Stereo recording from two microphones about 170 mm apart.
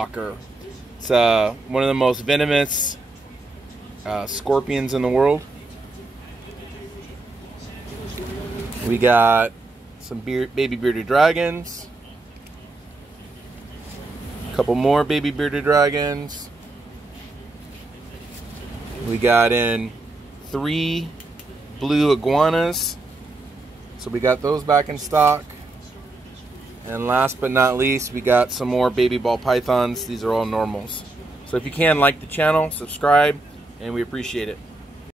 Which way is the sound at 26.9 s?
15° right (ahead or behind).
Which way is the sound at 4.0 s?
5° right (ahead or behind).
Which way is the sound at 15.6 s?
20° right (ahead or behind).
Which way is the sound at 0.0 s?
5° right (ahead or behind).